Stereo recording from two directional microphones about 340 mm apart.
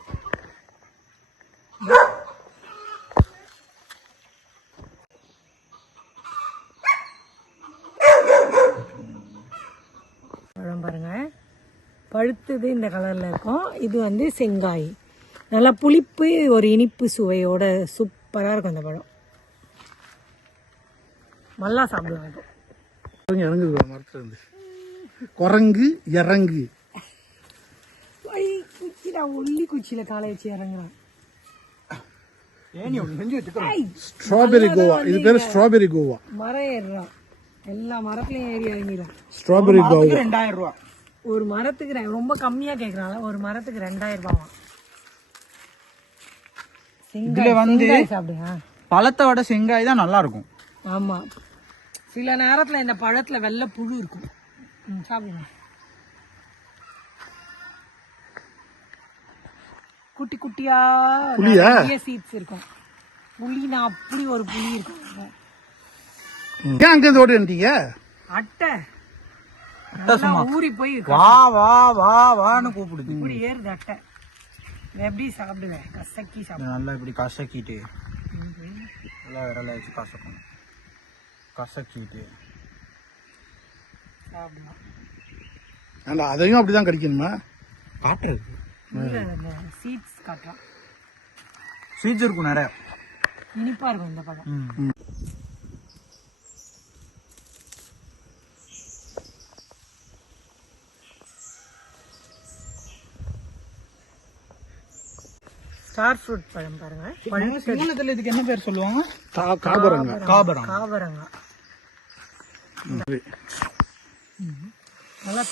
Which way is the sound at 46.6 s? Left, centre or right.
Centre.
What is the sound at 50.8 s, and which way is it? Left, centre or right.
Speech, centre.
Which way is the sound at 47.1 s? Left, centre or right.
Centre.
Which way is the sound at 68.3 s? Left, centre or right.
Right.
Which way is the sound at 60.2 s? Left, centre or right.
Centre.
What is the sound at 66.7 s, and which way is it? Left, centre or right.
Speech, centre.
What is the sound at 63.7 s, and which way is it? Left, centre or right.
Speech, centre.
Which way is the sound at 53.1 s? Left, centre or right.
Centre.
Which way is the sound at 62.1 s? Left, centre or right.
Left.